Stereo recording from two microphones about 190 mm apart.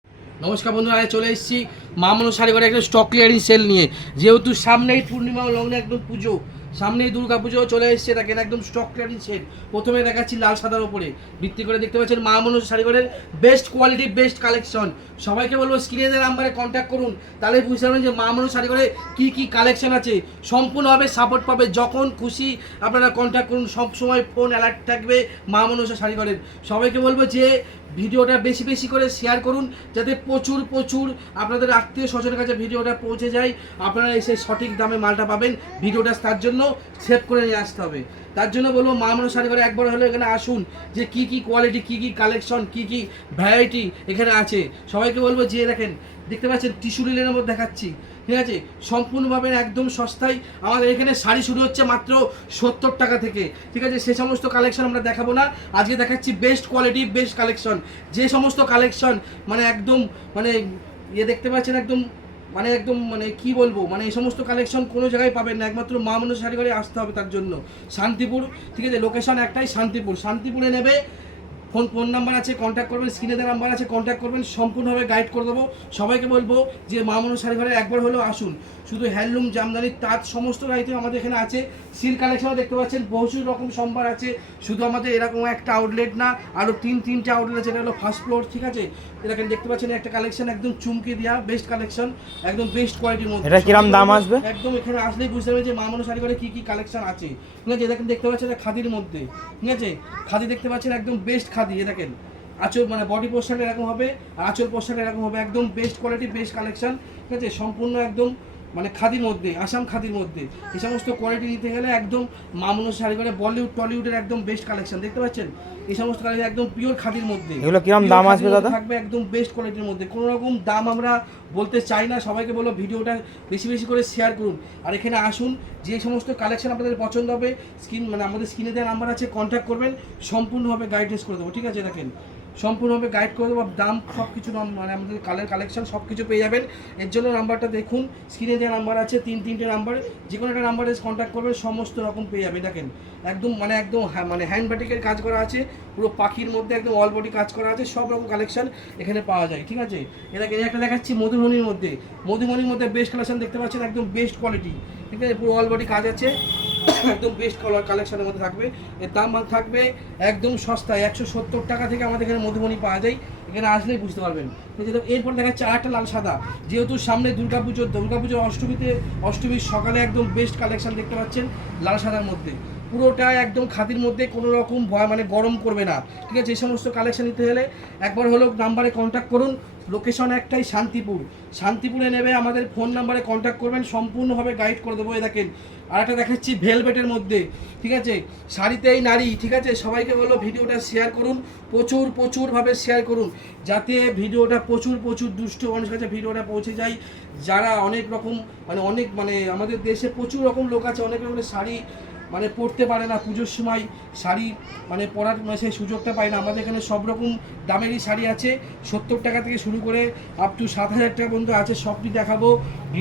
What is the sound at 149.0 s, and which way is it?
A man's voice, 55° left (ahead or behind).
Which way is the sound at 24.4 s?
35° left (ahead or behind).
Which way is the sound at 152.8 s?
25° left (ahead or behind).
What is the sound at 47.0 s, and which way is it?
Speech, 45° left (ahead or behind).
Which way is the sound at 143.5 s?
55° left (ahead or behind).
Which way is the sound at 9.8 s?
30° left (ahead or behind).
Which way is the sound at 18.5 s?
25° left (ahead or behind).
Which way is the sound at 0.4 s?
20° left (ahead or behind).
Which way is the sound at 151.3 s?
20° left (ahead or behind).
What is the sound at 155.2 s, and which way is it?
A man's voice, 60° left (ahead or behind).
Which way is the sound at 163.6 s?
45° left (ahead or behind).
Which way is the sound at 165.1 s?
30° left (ahead or behind).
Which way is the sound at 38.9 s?
25° left (ahead or behind).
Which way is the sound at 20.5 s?
25° left (ahead or behind).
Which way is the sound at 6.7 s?
20° left (ahead or behind).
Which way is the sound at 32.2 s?
30° left (ahead or behind).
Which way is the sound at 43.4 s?
30° left (ahead or behind).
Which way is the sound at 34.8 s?
25° left (ahead or behind).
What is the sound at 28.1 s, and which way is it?
A man's voice, 30° left (ahead or behind).